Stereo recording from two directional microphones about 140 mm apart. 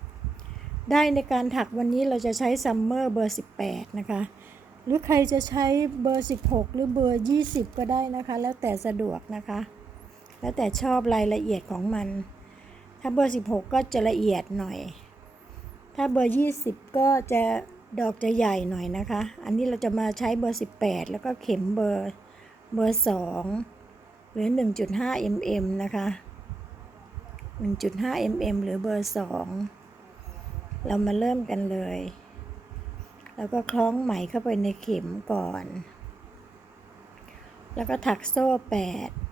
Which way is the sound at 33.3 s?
10° left (ahead or behind).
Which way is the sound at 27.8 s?
Centre (ahead or behind).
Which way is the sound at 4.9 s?
20° right (ahead or behind).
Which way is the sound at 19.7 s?
Centre (ahead or behind).